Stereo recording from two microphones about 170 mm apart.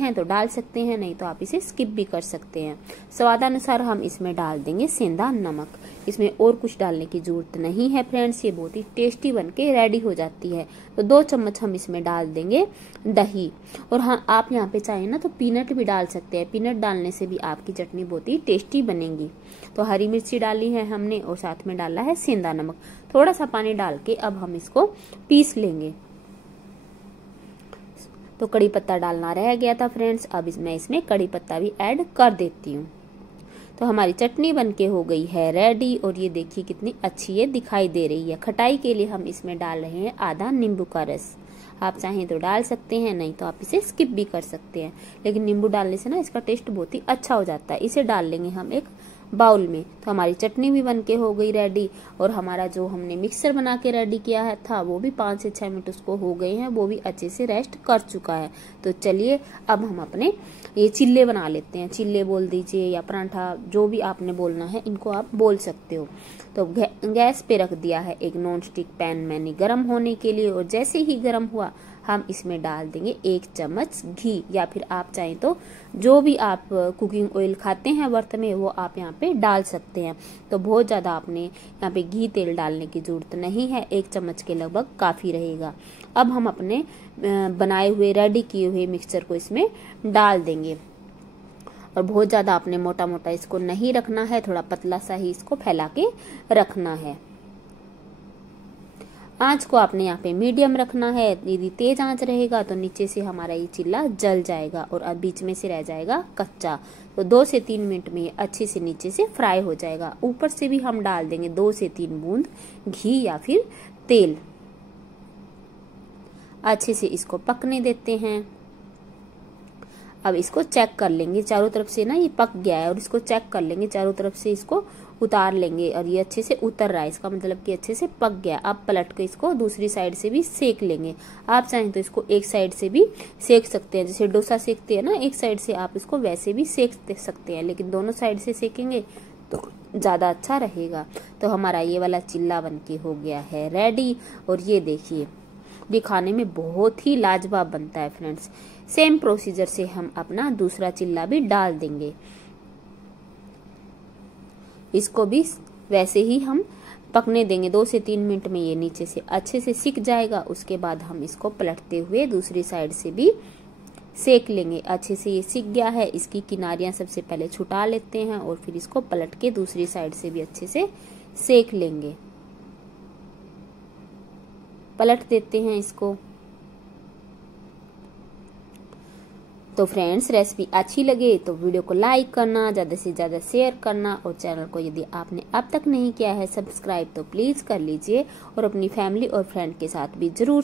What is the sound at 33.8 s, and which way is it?
A woman's voice, 15° right (ahead or behind).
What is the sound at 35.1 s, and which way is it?
A woman's voice, 30° left (ahead or behind).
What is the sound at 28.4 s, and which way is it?
A woman's voice, 15° right (ahead or behind).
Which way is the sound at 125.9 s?
15° right (ahead or behind).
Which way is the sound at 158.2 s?
10° right (ahead or behind).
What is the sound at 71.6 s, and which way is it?
A woman's voice, 15° right (ahead or behind).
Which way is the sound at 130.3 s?
35° left (ahead or behind).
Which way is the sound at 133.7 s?
15° right (ahead or behind).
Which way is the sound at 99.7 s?
20° right (ahead or behind).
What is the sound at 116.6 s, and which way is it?
A woman's voice, 20° right (ahead or behind).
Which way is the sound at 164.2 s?
20° right (ahead or behind).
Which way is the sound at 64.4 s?
20° right (ahead or behind).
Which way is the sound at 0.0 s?
15° right (ahead or behind).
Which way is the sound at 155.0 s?
15° right (ahead or behind).